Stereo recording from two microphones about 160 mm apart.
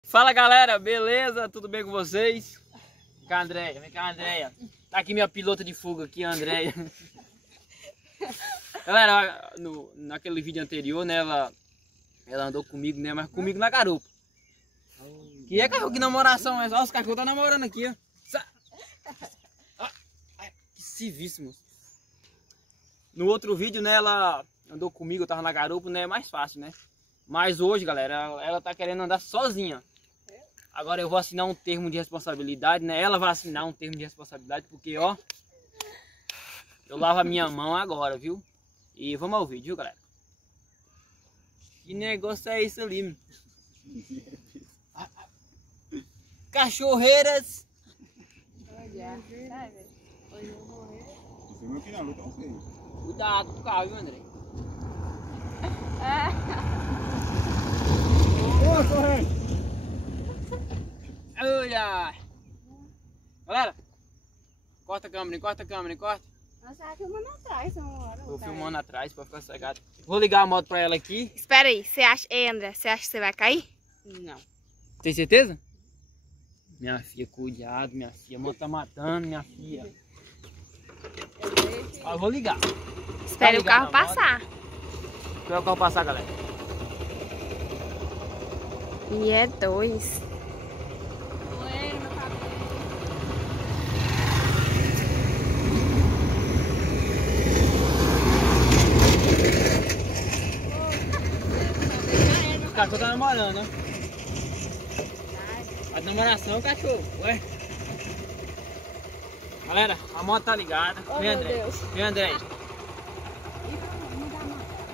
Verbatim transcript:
Fala galera, beleza? Tudo bem com vocês? Vem cá, Andréia, vem cá, Andréia. Tá aqui minha pilota de fuga aqui, a Andréia. Galera, no, naquele vídeo anterior, né, ela, ela andou comigo, né, mas comigo na garupa. Que é cachorro que namoração, é só os cachorros tá namorando aqui, ó. Ah, que serviço, moço. No outro vídeo, né, ela andou comigo, eu tava na garupa, né, é mais fácil, né. Mas hoje, galera, ela, ela tá querendo andar sozinha. Agora eu vou assinar um termo de responsabilidade, né? Ela vai assinar um termo de responsabilidade, porque, ó, eu lavo a minha mão agora, viu? E vamos ao vídeo, viu, galera? Que negócio é isso ali? Cachorreiras! Cuidado com o carro, viu, André? Boa, corrente! Olha! Galera, corta a câmera, corta a câmera, corta. Nós estamos filmando atrás, uma hora. Tô filmando atrás pra ficar cegado. Vou ligar a moto pra ela aqui. Espera aí, você acha, ei André, você acha que você vai cair? Não. Tem certeza? Minha filha, cuidado, minha filha. A moto tá matando, minha filha. Ó, eu vou ligar. Espere o carro passar. Espera o carro passar, galera. E é dois. O cachorro tá namorando, ó. A namoração, cachorro. Ué. Galera, a moto tá ligada. Oh, vem, André. Vem, André.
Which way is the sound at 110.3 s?
20° left (ahead or behind).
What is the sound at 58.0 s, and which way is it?
Vehicle, 30° left (ahead or behind).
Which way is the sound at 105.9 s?
75° left (ahead or behind).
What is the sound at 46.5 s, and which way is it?
Speech, 45° right (ahead or behind).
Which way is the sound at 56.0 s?
5° right (ahead or behind).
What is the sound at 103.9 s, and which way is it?
Vehicle, 50° left (ahead or behind).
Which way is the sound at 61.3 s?
5° right (ahead or behind).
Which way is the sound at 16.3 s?
20° right (ahead or behind).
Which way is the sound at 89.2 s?
25° left (ahead or behind).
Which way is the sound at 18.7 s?
30° right (ahead or behind).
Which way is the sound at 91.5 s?
10° right (ahead or behind).